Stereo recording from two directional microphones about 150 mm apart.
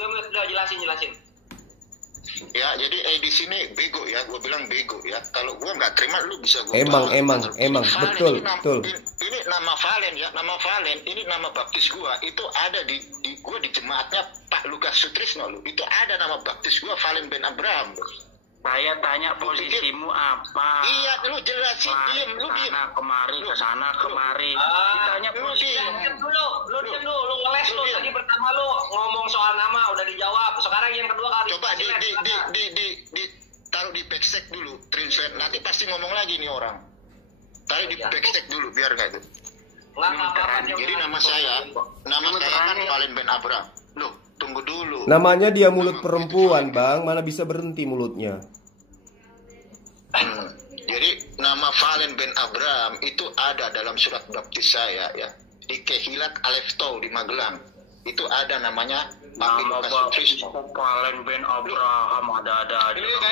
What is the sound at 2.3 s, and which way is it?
Speech, 45° left (ahead or behind).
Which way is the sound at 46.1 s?
45° left (ahead or behind).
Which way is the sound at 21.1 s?
45° left (ahead or behind).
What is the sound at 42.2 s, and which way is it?
A man's voice, 45° left (ahead or behind).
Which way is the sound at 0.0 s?
45° left (ahead or behind).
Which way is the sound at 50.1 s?
50° left (ahead or behind).